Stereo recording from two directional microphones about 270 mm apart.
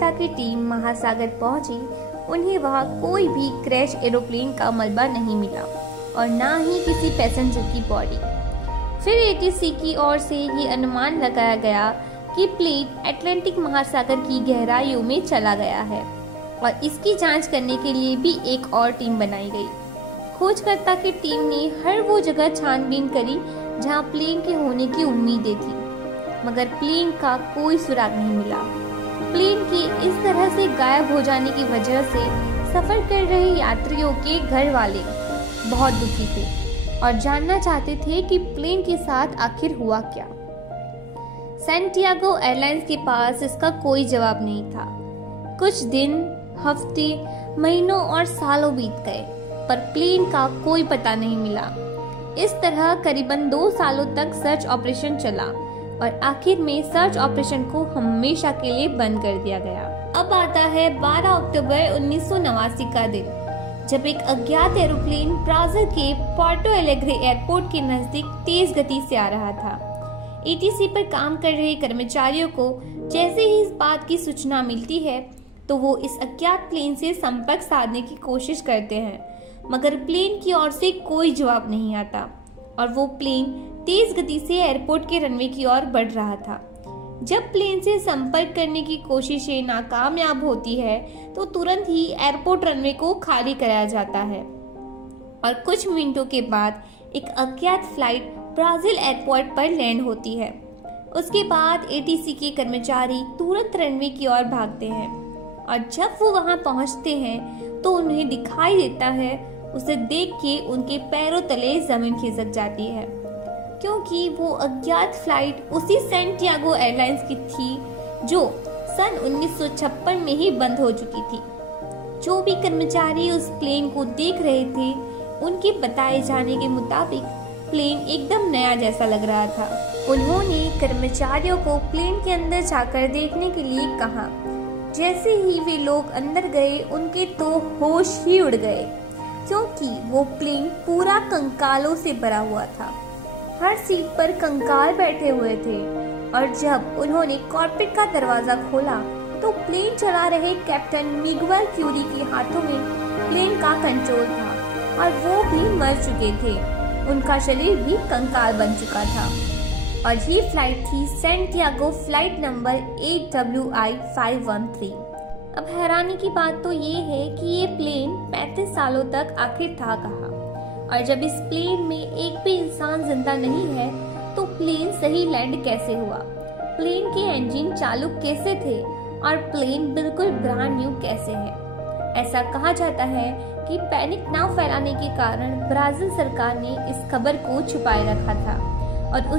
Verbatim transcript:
ताकि टीम महासागर पहुंची, उन्हें वहां कोई भी क्रैश एरोप्लेन का मलबा नहीं मिला और ना ही किसी पैसेंजर की बॉडी। फिर ए टी सी की ओर से ये अनुमान लगाया गया कि प्लेन अटलांटिक महासागर की गहराइयों में चला गया है और इसकी जांच करने के लिए भी एक और टीम बनाई गई। खोजकर्ता की टीम ने हर वो जगह छानबीन करी जहां प्लेन के होने की उम्मीदें थी, मगर प्लेन का कोई सुराग नहीं मिला। प्लेन के इस तरह से गायब हो जाने की वजह से सफर कर रहे यात्रियों के घर वाले बहुत दुखी थे और जानना चाहते थे कि प्लेन के साथ आखिर हुआ क्या। सैंटियागो एयरलाइंस के पास इसका कोई जवाब नहीं था। कुछ दिन, हफ्ते, महीनों और सालों बीत गए, पर प्लेन का कोई पता नहीं मिला। इस तरह करीबन दो सालों तक सर्च ऑपरेशन चला और आखिर में सर्च ऑपरेशन को हमेशा के लिए बंद कर दिया गया। अब आता है बारह अक्टूबर उन्नीस सौ नवासी का दिन, जब एक अज्ञात एरोप्लेन ब्राजील के पोर्टो एलेग्रे एयरपोर्ट के नजदीक तेज गति से आ रहा था। ए टी सी पर काम कर रहे कर्मचारियों को जैसे ही इस बात की सूचना मिलती है तो वो इस अज्ञात प्लेन से संपर्क साधने की कोशिश करते हैं, मगर प्लेन की ओर से कोई जवाब नहीं आता और वो प्लेन तेज गति से एयरपोर्ट के रनवे की ओर बढ़ रहा था। जब प्लेन से संपर्क करने की कोशिशें नाकामयाब होती है तो तुरंत ही एयरपोर्ट रनवे को खाली कराया जाता है और कुछ मिनटों के बाद एक अज्ञात फ्लाइट ब्राजील एयरपोर्ट पर लैंड होती है। उसके बाद ए टी सी के कर्मचारी तुरंत रनवे की ओर भागते हैं और जब वो वहां पहुंचते हैं तो उन्हें दिखाई देता है। उसे देख के उनके पैरों तले जमीन खिसक जाती है, क्योंकि वो अज्ञात फ्लाइट उसी सैंटियागो एयरलाइंस की थी जो सन उन्नीस सौ छप्पन में ही बंद हो चुकी थी। जो भी कर्मचारी उस प्लेन को देख रहे थे, उनके बताए जाने के मुताबिक प्लेन एकदम नया जैसा लग रहा था। उन्होंने कर्मचारियों को प्लेन के अंदर जाकर देखने के लिए कहा। जैसे ही वे लोग अंदर गए, उनके तो होश ही उड़ गए, क्योंकि वो प्लेन पूरा कंकालों से भरा हुआ था। हर सीट पर कंकाल बैठे हुए थे और जब उन्होंने कॉकपिट का दरवाजा खोला तो प्लेन चला रहे कैप्टन मिगुएल क्यूरी के हाथों में प्लेन का कंट्रोल था और वो भी मर चुके थे। उनका शरीर भी कंकाल बन चुका था और ये फ्लाइट थी Santiago flight number eight W I five one three. अब हैरानी की बात तो ये है कि ये प्लेन पैंतीस सालों तक आखिर था कहाँ, और जब इस प्लेन में एक भी इंसान जिंदा नहीं है तो प्लेन सही लैंड कैसे हुआ, प्लेन के इंजन चालू कैसे थे और प्लेन बिल्कुल ब्रांड न्यू कैसे है। ऐसा कहा जाता है कि पैनिक ना फैलाने के कारण ब्राजील सरकार ने इस खबर को छुपाए रखा था और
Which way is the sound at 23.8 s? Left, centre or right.
Centre.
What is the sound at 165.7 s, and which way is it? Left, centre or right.
Music, centre.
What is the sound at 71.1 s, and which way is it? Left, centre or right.
A woman's voice, right.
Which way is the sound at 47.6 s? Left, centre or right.
Centre.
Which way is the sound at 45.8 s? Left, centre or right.
Centre.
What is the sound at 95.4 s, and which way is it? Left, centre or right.
A woman's voice, right.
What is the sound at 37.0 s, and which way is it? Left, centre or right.
A woman's voice, centre.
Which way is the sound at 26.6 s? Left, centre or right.
Centre.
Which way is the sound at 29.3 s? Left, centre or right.
Centre.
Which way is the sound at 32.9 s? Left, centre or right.
Centre.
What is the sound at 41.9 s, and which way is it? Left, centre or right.
A woman's voice, centre.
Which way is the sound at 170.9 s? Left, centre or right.
Centre.